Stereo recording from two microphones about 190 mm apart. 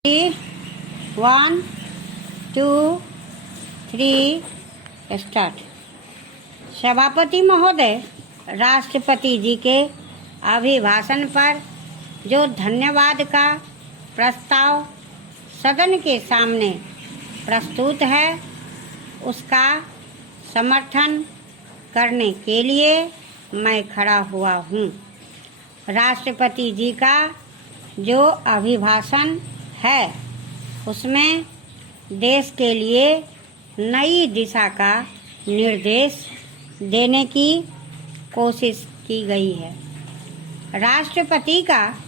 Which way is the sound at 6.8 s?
30° right (ahead or behind).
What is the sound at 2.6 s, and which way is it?
Speech, 25° right (ahead or behind).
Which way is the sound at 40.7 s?
35° right (ahead or behind).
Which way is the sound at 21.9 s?
35° right (ahead or behind).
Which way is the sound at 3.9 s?
30° right (ahead or behind).